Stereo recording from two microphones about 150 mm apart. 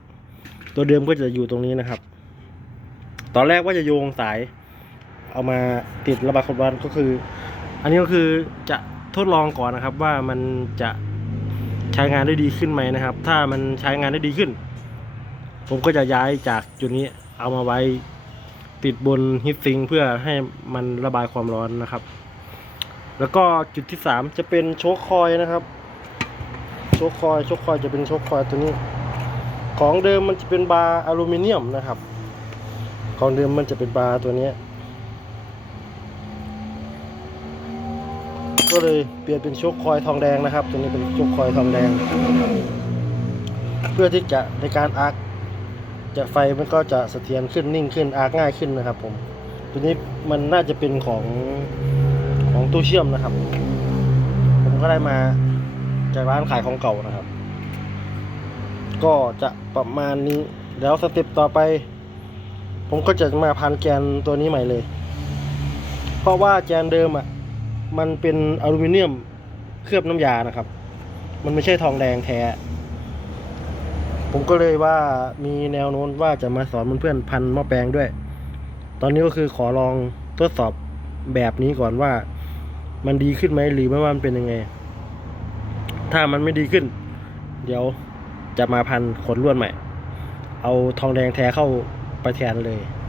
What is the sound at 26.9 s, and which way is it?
Speech, 15° left (ahead or behind).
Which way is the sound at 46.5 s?
5° right (ahead or behind).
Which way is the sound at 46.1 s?
5° right (ahead or behind).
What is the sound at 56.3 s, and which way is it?
Speech, 5° right (ahead or behind).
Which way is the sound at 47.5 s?
20° left (ahead or behind).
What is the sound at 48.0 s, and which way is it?
Speech, 5° right (ahead or behind).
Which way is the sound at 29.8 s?
10° left (ahead or behind).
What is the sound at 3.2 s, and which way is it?
Speech, centre (ahead or behind).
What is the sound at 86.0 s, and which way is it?
Speech, 10° right (ahead or behind).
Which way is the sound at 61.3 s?
10° left (ahead or behind).